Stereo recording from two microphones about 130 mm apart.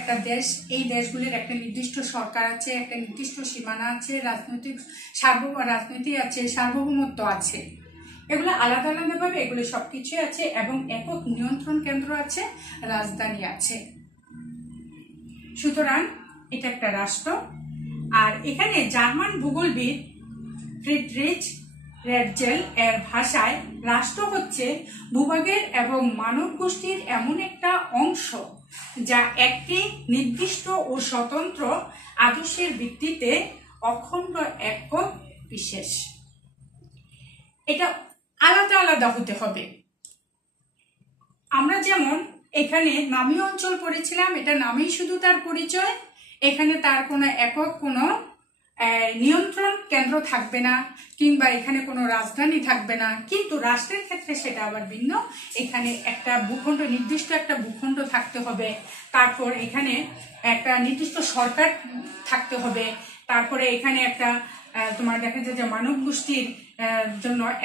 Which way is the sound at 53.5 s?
15° left (ahead or behind).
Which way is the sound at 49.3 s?
20° left (ahead or behind).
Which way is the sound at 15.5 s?
15° left (ahead or behind).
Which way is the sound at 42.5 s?
20° left (ahead or behind).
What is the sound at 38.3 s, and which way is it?
A woman's voice, 25° left (ahead or behind).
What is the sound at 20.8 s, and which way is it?
A woman's voice, 15° left (ahead or behind).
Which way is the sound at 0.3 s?
25° left (ahead or behind).